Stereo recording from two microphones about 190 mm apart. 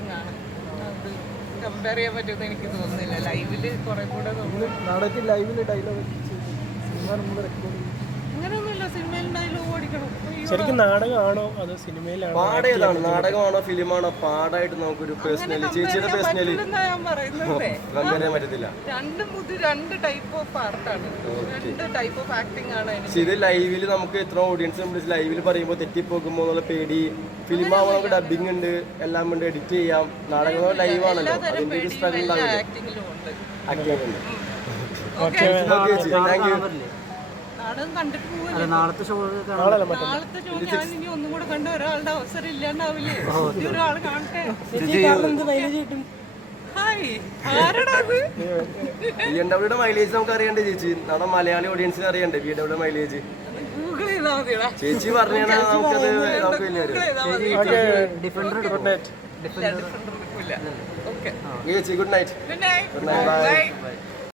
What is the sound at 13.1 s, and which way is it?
Speech, 20° left (ahead or behind).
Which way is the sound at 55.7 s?
20° left (ahead or behind).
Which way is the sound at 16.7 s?
5° left (ahead or behind).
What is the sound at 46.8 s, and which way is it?
Speech, 10° left (ahead or behind).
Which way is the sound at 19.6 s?
5° left (ahead or behind).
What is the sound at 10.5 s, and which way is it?
Speech, 25° left (ahead or behind).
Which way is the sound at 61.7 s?
20° left (ahead or behind).